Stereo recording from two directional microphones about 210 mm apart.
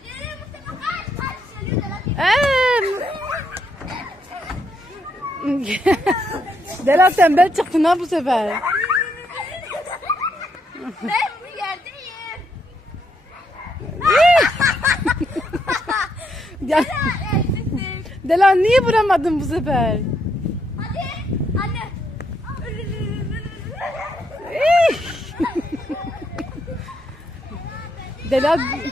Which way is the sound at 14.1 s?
Centre (ahead or behind).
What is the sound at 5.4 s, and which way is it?
Music, 5° right (ahead or behind).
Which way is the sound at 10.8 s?
Centre (ahead or behind).